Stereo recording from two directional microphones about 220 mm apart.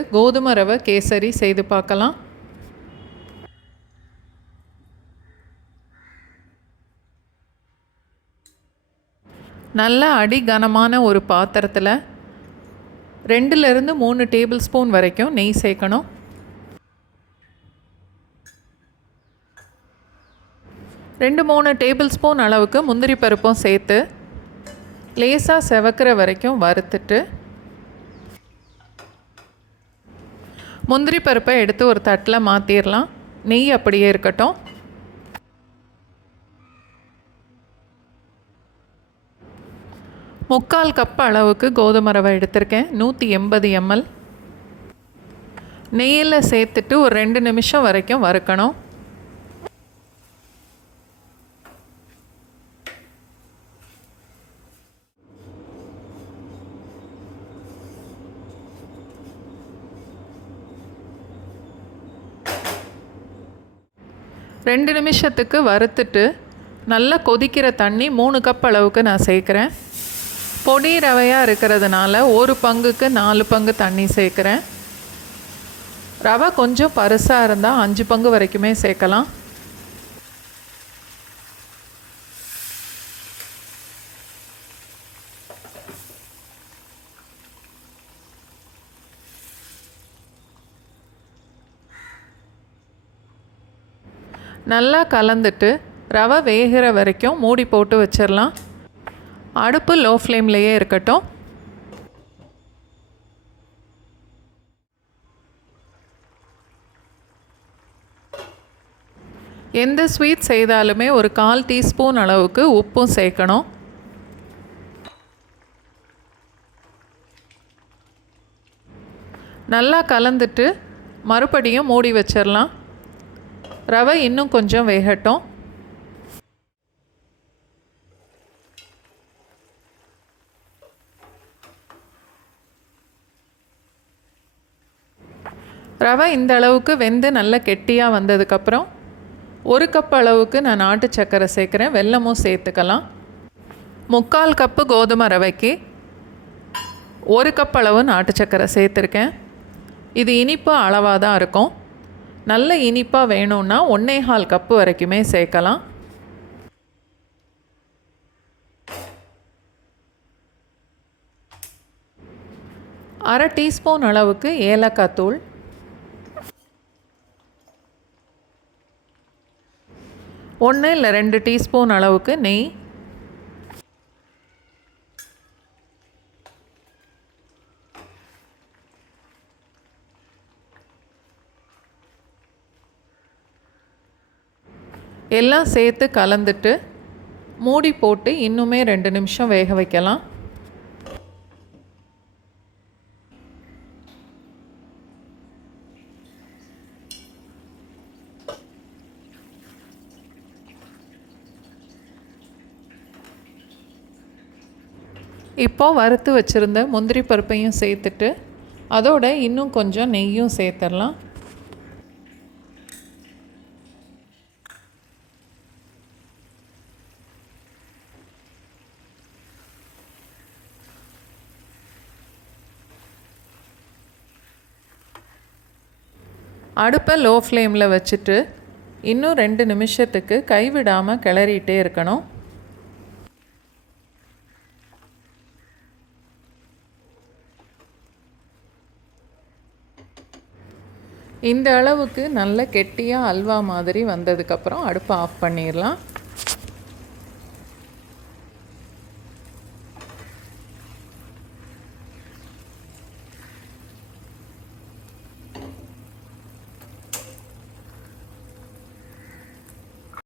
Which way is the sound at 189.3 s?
30° right (ahead or behind).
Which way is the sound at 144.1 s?
40° right (ahead or behind).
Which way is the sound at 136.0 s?
35° right (ahead or behind).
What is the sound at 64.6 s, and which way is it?
A woman's voice, 40° right (ahead or behind).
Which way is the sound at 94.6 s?
40° right (ahead or behind).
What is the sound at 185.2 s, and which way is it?
A woman's voice, 40° right (ahead or behind).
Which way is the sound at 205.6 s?
40° right (ahead or behind).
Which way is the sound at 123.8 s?
30° right (ahead or behind).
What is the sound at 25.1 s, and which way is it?
A woman's voice, 35° right (ahead or behind).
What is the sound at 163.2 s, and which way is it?
A woman's voice, 35° right (ahead or behind).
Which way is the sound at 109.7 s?
35° right (ahead or behind).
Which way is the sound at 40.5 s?
40° right (ahead or behind).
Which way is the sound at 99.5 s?
40° right (ahead or behind).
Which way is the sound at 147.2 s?
35° right (ahead or behind).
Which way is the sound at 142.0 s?
30° right (ahead or behind).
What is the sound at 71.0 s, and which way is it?
Speech, 40° right (ahead or behind).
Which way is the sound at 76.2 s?
35° right (ahead or behind).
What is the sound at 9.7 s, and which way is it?
Speech, 45° right (ahead or behind).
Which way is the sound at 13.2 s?
35° right (ahead or behind).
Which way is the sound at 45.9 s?
40° right (ahead or behind).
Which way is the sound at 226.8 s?
35° right (ahead or behind).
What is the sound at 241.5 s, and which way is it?
A woman's voice, 30° right (ahead or behind).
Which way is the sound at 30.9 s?
40° right (ahead or behind).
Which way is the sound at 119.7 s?
40° right (ahead or behind).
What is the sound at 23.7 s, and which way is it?
A woman's voice, 35° right (ahead or behind).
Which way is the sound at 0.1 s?
30° right (ahead or behind).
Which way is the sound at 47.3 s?
35° right (ahead or behind).